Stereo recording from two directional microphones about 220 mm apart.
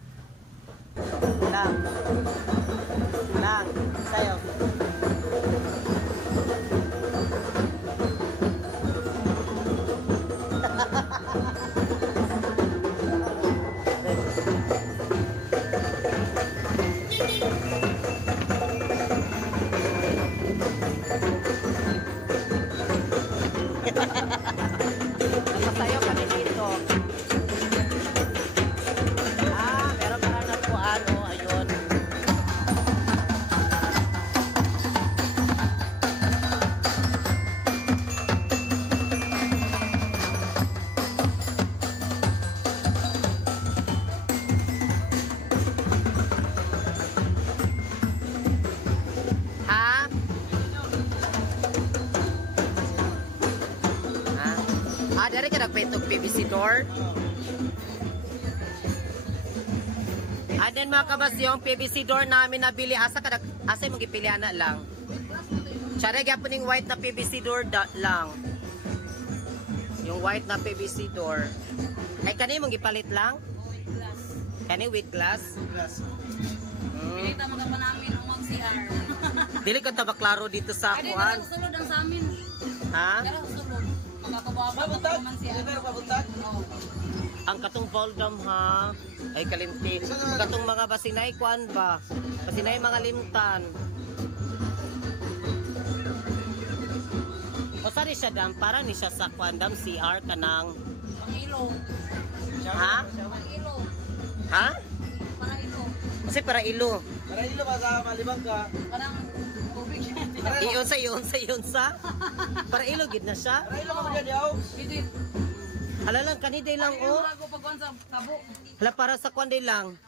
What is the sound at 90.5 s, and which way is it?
Speech, 35° right (ahead or behind).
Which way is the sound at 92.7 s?
45° right (ahead or behind).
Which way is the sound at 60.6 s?
25° right (ahead or behind).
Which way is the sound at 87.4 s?
25° right (ahead or behind).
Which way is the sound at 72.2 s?
20° right (ahead or behind).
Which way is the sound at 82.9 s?
20° right (ahead or behind).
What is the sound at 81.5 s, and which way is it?
Speech, 50° right (ahead or behind).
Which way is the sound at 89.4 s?
15° right (ahead or behind).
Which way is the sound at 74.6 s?
35° right (ahead or behind).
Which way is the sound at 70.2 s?
Centre (ahead or behind).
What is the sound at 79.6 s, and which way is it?
Speech, 20° right (ahead or behind).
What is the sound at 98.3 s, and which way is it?
Speech, 35° right (ahead or behind).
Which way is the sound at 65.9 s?
20° right (ahead or behind).